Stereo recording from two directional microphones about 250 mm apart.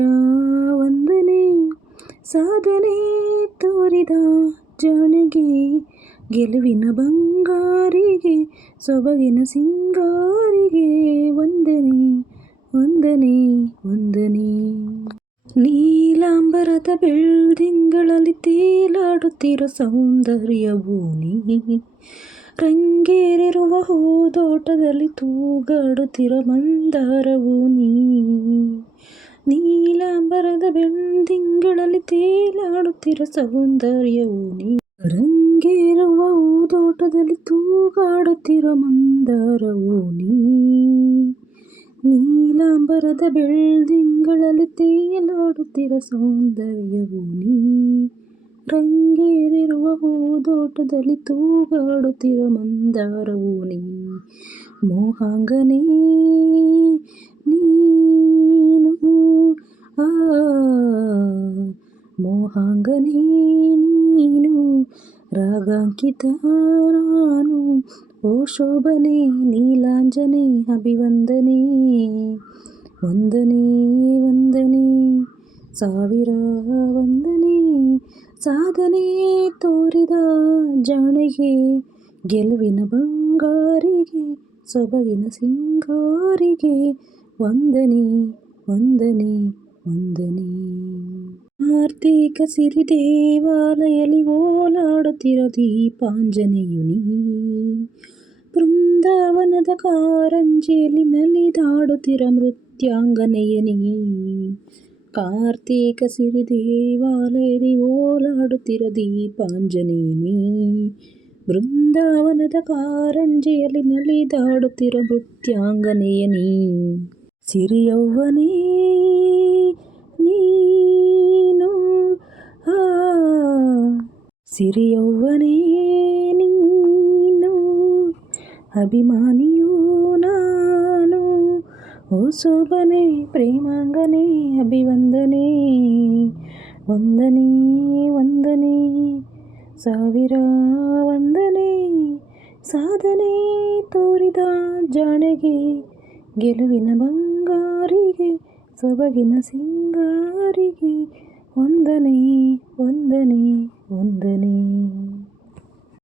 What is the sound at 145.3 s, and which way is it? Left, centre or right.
Female singing, centre.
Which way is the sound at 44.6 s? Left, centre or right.
Centre.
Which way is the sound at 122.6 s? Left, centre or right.
Centre.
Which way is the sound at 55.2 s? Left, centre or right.
Centre.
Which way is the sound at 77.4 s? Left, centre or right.
Centre.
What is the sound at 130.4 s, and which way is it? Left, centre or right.
Humming, centre.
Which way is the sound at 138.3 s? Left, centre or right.
Centre.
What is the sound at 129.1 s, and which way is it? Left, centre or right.
Music, centre.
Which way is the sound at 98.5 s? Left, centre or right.
Centre.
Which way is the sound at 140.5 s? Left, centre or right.
Right.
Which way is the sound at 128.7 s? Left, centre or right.
Centre.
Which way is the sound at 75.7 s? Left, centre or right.
Centre.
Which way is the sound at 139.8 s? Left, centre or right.
Centre.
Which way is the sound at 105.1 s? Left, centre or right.
Centre.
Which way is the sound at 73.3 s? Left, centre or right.
Centre.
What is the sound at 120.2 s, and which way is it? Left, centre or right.
Music, centre.